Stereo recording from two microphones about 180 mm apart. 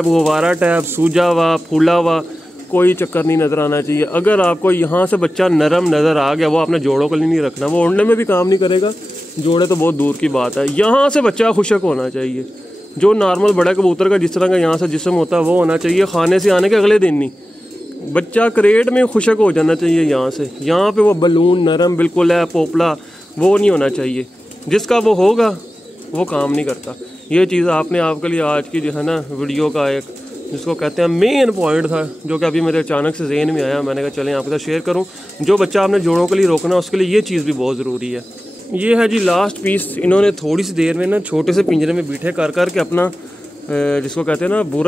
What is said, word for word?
वो वारा टैप सूजा हुआ फूला हुआ कोई चक्कर नहीं नज़र आना चाहिए। अगर आपको यहाँ से बच्चा नरम नज़र आ गया, वो आपने जोड़ों के लिए नहीं रखना, वो उड़ने में भी काम नहीं करेगा, जोड़े तो बहुत दूर की बात है। यहाँ से बच्चा खुशक होना चाहिए, जो नॉर्मल बड़ा कबूतर का जिस तरह का यहाँ से जिस्म होता है वो होना चाहिए। खाने से आने के अगले दिन नहीं, बच्चा क्रेट में खुशक हो जाना चाहिए यहाँ से। यहाँ पे वो बलून नरम बिल्कुल है पोपला, वो नहीं होना चाहिए। जिसका वो होगा वो काम नहीं करता। ये चीज़ आपने आपके लिए आज की जो है ना वीडियो का एक जिसको कहते हैं मेन पॉइंट था, जो कि अभी मेरे अचानक से ज़हन में आया, मैंने कहा चलें आपके साथ शेयर करूं। जो बच्चा आपने जोड़ों के लिए रोकना उसके लिए ये चीज़ भी बहुत ज़रूरी है। ये है जी लास्ट पीस। इन्होंने थोड़ी सी देर में ना छोटे से पिंजरे में बैठे कर कर के अपना जिसको कहते हैं ना बुरा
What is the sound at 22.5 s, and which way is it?
Speech, centre (ahead or behind).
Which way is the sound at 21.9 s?
5° left (ahead or behind).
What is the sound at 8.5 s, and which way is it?
Speech, 25° left (ahead or behind).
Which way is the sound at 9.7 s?
10° left (ahead or behind).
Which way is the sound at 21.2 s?
25° left (ahead or behind).